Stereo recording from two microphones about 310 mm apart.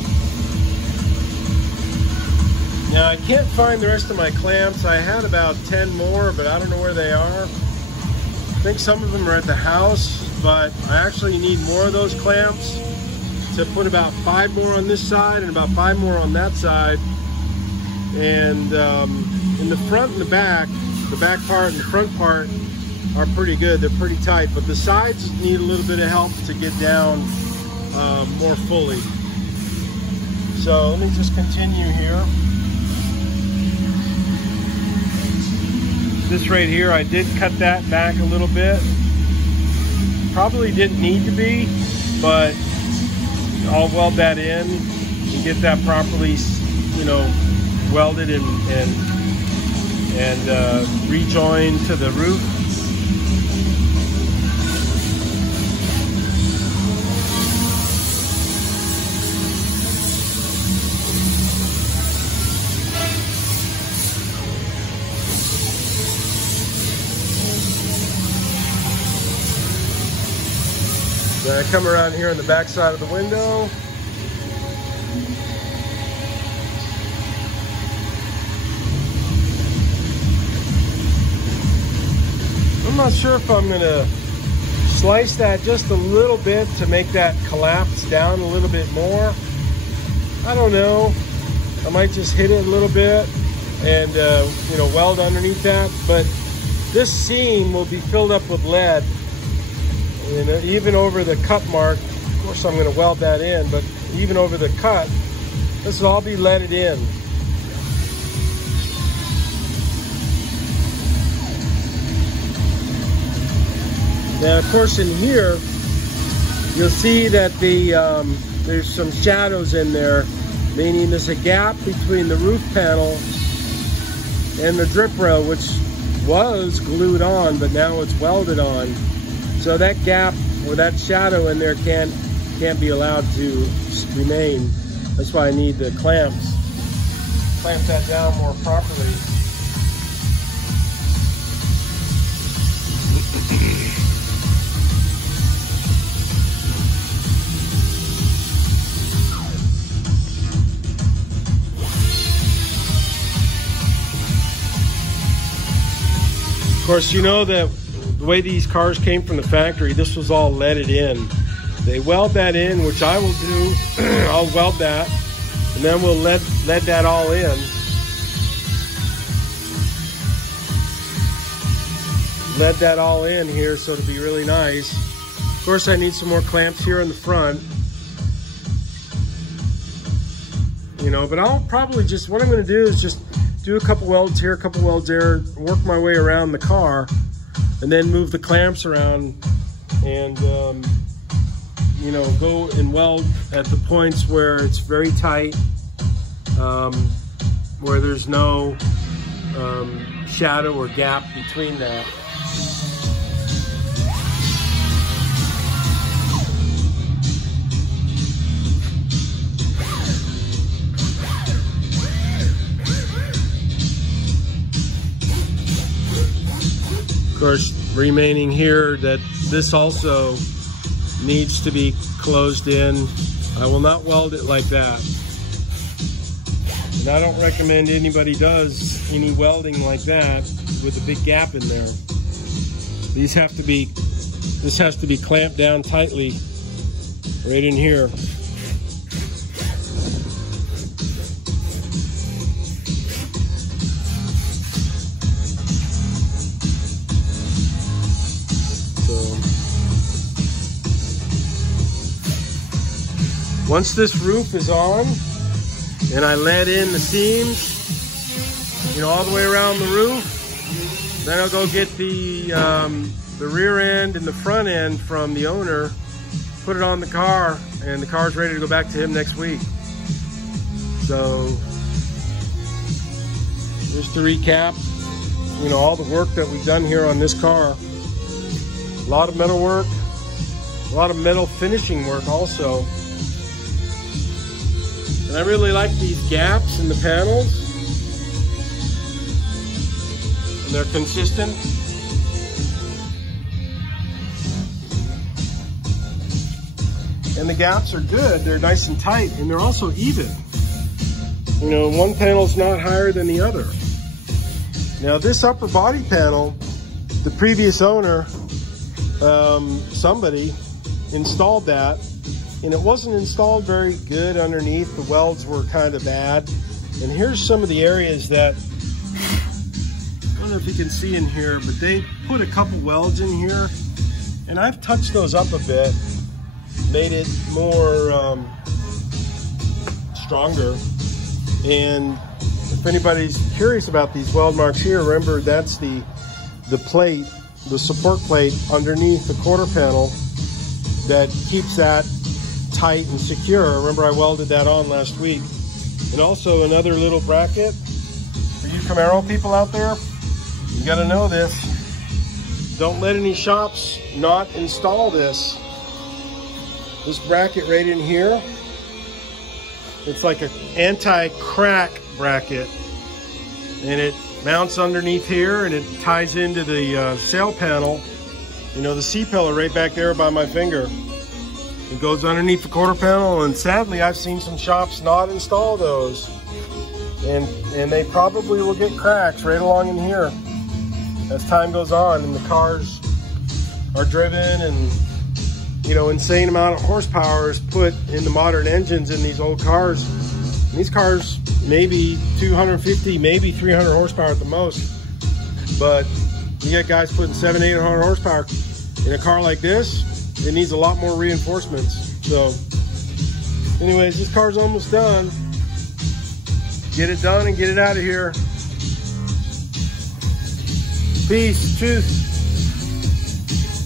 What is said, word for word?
Now I can't find the rest of my clamps. I had about ten more, but I don't know where they are. I think some of them are at the house, but I actually need more of those clamps to put about five more on this side and about five more on that side. And um, in the front and the back, the back part and the front part are pretty good. They're pretty tight, but the sides need a little bit of help to get down um, more fully. So let me just continue here. This right here, I did cut that back a little bit. Probably didn't need to be, but I'll weld that in and get that properly, you know, welded and and, and uh, rejoined to the roof. Then I come around here on the back side of the window. I'm not sure if I'm gonna slice that just a little bit to make that collapse down a little bit more. I don't know. I might just hit it a little bit and uh, you know, weld underneath that. But this seam will be filled up with lead. And even over the cut mark, of course I'm going to weld that in, but even over the cut, this will all be leaded in. Now, of course, in here, you'll see that the um, there's some shadows in there, meaning there's a gap between the roof panel and the drip rail, which was glued on, but now it's welded on. So that gap or that shadow in there can't can't be allowed to remain. That's why I need the clamps. Clamp that down more properly. Of course, you know that the way these cars came from the factory, this was all leaded in. They weld that in, which I will do. I'll weld that, and then we'll lead, lead that all in. Lead that all in here so it'll be really nice. Of course, I need some more clamps here in the front. You know, but I'll probably just, what I'm gonna do is just do a couple welds here, a couple welds there, work my way around the car, and then move the clamps around and, um, you know, go and weld at the points where it's very tight, um, where there's no um, shadow or gap between that. Of course, remaining here that this also needs to be closed in. I will not weld it like that. And I don't recommend anybody does any welding like that with a big gap in there. These have to be, this has to be clamped down tightly right in here. Once this roof is on and I let in the seams, you know, all the way around the roof, then I'll go get the, um, the rear end and the front end from the owner, put it on the car, and the car's ready to go back to him next week. So, just to recap, you know, all the work that we've done here on this car. A lot of metal work, a lot of metal finishing work also. And I really like these gaps in the panels. And they're consistent. And the gaps are good. They're nice and tight, and they're also even. You know, one panel's not higher than the other. Now this upper body panel, the previous owner, um, somebody installed that. And it wasn't installed very good underneath. The welds were kind of bad. And here's some of the areas that, I don't know if you can see in here, but they put a couple welds in here. And I've touched those up a bit, made it more um, stronger. And if anybody's curious about these weld marks here, remember that's the, the plate, the support plate underneath the quarter panel that keeps that tight and secure. Remember I welded that on last week. And also another little bracket for you Camaro people out there. You gotta know this. Don't let any shops not install this. This bracket right in here, it's like an anti-crack bracket. And it mounts underneath here and it ties into the uh, sail panel. You know, the C-pillar right back there by my finger. It goes underneath the quarter panel, and sadly I've seen some shops not install those. And, and they probably will get cracks right along in here as time goes on and the cars are driven, and you know, insane amount of horsepower is put in the modern engines in these old cars. And these cars maybe two hundred fifty, maybe three hundred horsepower at the most. But you get guys putting seven, eight hundred horsepower in a car like this. It needs a lot more reinforcements. So anyways, this car's almost done. Get it done and get it out of here. Peace, truth.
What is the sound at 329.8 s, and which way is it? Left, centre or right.
Music, centre.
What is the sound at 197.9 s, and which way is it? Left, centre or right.
Speech, centre.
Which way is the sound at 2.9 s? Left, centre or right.
Centre.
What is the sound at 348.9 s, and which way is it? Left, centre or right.
Speech, centre.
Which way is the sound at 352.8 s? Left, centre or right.
Centre.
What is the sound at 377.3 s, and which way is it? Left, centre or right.
Speech, centre.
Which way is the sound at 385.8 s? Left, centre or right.
Centre.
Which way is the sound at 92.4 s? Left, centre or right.
Centre.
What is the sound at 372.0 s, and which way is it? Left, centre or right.
Speech, centre.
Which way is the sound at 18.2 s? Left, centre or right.
Left.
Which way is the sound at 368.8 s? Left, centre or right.
Centre.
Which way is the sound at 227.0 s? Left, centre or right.
Left.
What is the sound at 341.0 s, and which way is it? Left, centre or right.
Speech, centre.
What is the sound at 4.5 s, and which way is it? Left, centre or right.
Speech, left.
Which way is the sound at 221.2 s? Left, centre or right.
Centre.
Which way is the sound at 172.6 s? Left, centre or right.
Centre.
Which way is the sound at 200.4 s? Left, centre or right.
Centre.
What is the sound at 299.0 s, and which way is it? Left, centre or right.
Speech, centre.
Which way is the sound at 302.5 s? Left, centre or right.
Centre.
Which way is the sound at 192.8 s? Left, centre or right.
Centre.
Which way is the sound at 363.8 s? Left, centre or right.
Centre.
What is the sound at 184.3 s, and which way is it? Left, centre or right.
Speech, centre.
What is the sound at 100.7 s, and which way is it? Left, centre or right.
Speech, centre.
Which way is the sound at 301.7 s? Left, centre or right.
Left.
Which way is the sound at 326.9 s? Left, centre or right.
Centre.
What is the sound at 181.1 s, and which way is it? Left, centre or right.
Speech, centre.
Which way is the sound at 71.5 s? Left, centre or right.
Centre.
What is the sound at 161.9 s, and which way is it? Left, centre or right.
Speech, centre.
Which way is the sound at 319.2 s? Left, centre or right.
Left.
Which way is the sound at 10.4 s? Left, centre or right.
Centre.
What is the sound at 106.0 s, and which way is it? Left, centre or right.
Speech, centre.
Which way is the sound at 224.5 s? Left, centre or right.
Centre.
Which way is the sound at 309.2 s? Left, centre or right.
Centre.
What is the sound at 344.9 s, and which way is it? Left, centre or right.
Speech, centre.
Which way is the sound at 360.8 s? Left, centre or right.
Centre.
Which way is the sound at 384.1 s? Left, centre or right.
Centre.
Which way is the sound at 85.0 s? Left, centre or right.
Centre.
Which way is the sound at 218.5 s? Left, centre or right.
Centre.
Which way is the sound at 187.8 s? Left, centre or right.
Centre.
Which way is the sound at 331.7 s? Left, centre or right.
Centre.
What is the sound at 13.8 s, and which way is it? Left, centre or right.
Speech, left.